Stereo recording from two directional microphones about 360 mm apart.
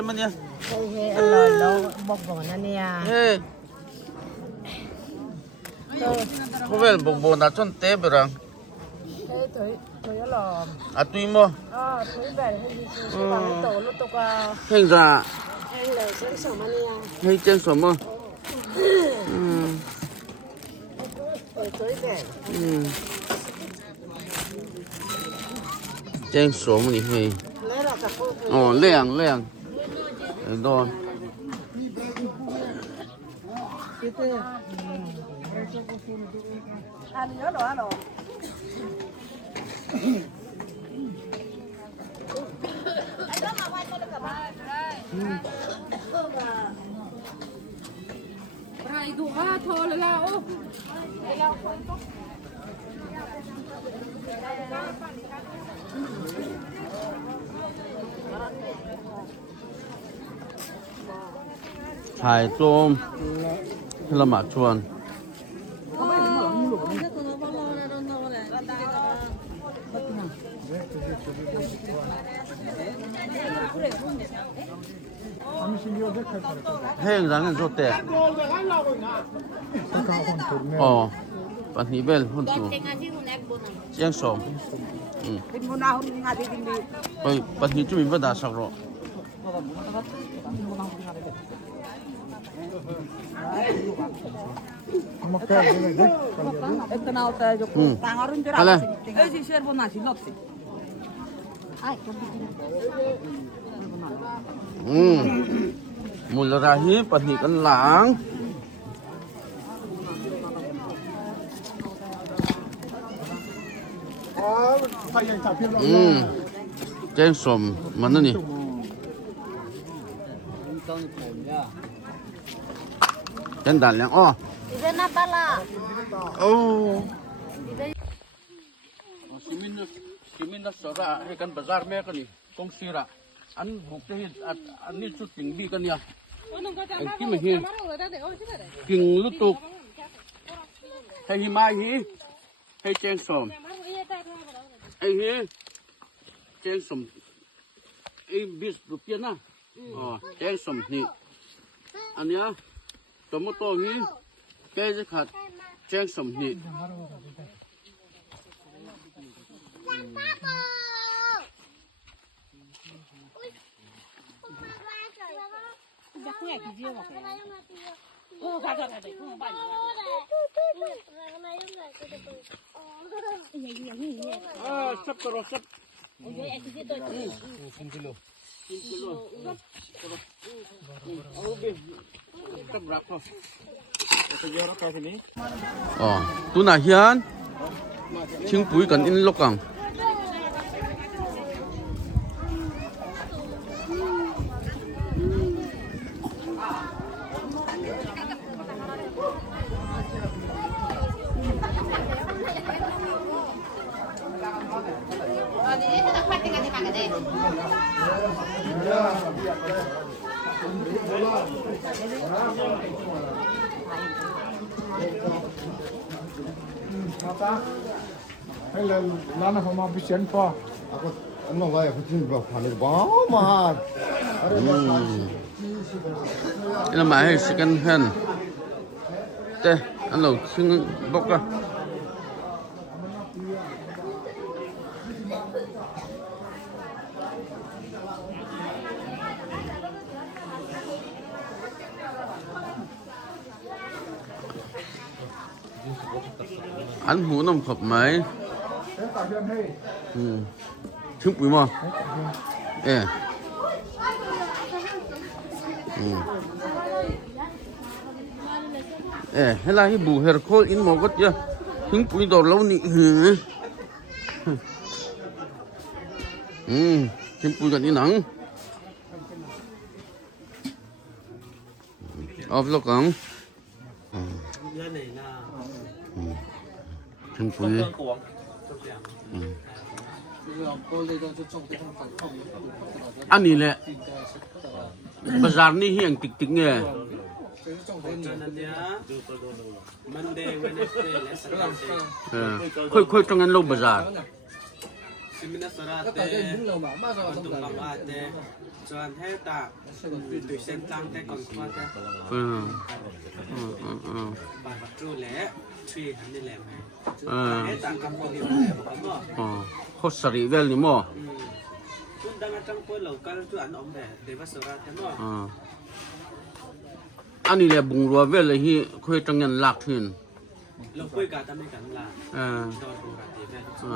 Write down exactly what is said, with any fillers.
มันเนี่ยโอเคอร่อยแล้วบอกก่อนนะเนี่ยเฮ้ยเขาเป็นบุกบุกน่าชนเตะไปรังเฮ้ยถอยถอยหล่ออ่ะตุยมั้งอ่าถอยแบบให้ดีสุดบางโตลุตกว่าเฮ้ยจ้าเฮ้ยเลยเจ้าสมเนี่ยเฮ้ยเจ้าสมมั้งอืมถอยแบบอืมเจ้าสมนี่เฮ้ยอ๋อเลี้ยงเลี้ยงโดนอันนี้เหรอเหรอไอ้ต้องมาพันคนกับบ้านได้ไรดูว่าโทรเลยแล้วโอ้ไอ้เราคนต้องถ่ายโจมละหมาดชวนเฮ้ยร้านนั้นโซเตะอ๋อปัจจุบันหุ่นตัวเจียงสองอืมไปปัจจุบันจุ่มไม่ได้สักหรอกKenal teh Joko. Tangarun cerah. Eh si share pun nasi not sih. Hmm. Mularahi pasti kenlang. Hmm. Jeng som mana ni? Chân đàn lắm ô. Oh. Simin simin na sora hay kan bazar me kan ni kong sira. An buk te at an ni chu ting bi kan ya. Ang ki me hi. King lutuk. Hay hi mai hi. Hay cheng som. Hay hi. Cheng som. Ai bis rupiah na. Oh, cheng som ni. An ya. Tomato ni. Cái gì khác chén sầm nhị Nhẹ thì riêng mà phải. Ô, khá thật đấy, không có bảnh. À, sắp rồi, sắp. Ôi, em chỉ tôi chỉ. chín kilo. chín kilo. Sắp rạc thôi. Ờ, tu nào hiền. Chính bụi cần in lốc càng. hay là lana không mà bị chén pha, ako ano ba yung tin ba phani ba ma, cái là máy second hand, đây anh lẩu xương bốc ra, anh hú nồng khập máy, ừ, chụp bụi mà, ê, ừ, ê, hay là cái bù hair khôi in màu gất chưa, chụp bụi đồ lâu nị, ừ, chụp bụi gần đi nắng, off lo cẳng. Trứng bụi. Anh này nè, bazar này hiện tịch tịch nghe. Khôi khôi trong ngân lâu bazar. Chọn hết ta, tùy xem tăng thế còn quan ta. Ừ, ừ, ừ, ừ. Bài vật tru lẽ, truy hắn đi làm này. Hết ta cầm vào điều này một cái mỏ. Ờ, hot sari vel ni mỏ. Chúng đang ở trong quê lầu cao chú ăn ốm để để bắt sờ ra thế mỏ. Ờ. Anh này là bùng rùa vel là hi khơi trong ngân lạc thuyền. Lầu quê cả ta mới cần là. À.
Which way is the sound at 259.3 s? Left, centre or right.
Centre.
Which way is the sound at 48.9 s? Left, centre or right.
Centre.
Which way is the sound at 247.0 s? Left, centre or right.
Centre.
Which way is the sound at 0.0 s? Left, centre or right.
Centre.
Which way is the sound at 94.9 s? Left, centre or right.
Left.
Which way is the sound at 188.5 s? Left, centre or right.
Centre.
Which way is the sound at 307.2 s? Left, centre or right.
Centre.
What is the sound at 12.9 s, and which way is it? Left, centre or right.
Speech, centre.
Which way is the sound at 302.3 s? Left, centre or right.
Centre.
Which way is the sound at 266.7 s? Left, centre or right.
Centre.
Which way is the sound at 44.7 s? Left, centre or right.
Centre.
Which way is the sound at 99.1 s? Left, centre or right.
Left.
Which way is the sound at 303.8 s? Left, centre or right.
Centre.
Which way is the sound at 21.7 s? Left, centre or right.
Centre.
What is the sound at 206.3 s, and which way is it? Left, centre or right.
Chatter, centre.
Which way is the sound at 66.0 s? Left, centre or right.
Left.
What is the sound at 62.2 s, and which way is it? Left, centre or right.
Speech, centre.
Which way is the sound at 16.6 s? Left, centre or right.
Centre.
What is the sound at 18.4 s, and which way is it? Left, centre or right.
Gasp, centre.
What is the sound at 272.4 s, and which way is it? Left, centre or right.
Speech, centre.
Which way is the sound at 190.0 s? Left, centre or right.
Centre.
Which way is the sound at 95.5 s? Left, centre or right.
Left.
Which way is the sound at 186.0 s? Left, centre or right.
Centre.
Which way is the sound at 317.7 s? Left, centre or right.
Centre.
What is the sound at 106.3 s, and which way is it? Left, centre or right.
A man's voice, centre.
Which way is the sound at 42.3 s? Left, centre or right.
Left.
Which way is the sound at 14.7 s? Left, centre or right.
Centre.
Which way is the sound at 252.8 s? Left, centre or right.
Centre.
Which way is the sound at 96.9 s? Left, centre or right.
Centre.